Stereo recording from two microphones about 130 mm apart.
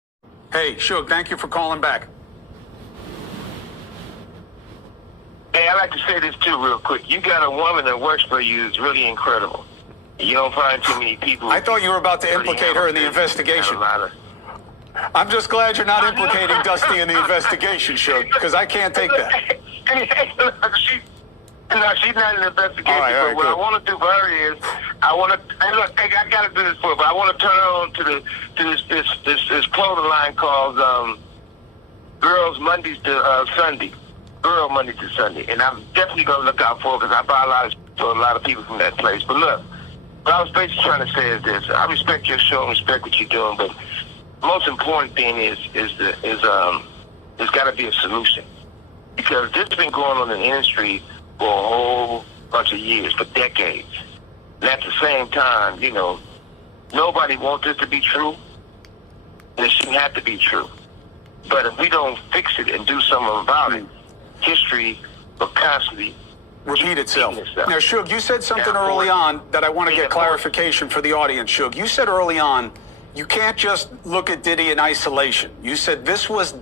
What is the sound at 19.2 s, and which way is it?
Telephone, 25° left (ahead or behind).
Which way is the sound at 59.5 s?
25° left (ahead or behind).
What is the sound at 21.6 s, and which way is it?
Speech, 25° left (ahead or behind).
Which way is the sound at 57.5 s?
25° left (ahead or behind).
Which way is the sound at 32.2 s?
25° left (ahead or behind).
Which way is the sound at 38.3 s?
25° left (ahead or behind).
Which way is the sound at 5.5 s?
30° left (ahead or behind).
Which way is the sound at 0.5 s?
15° left (ahead or behind).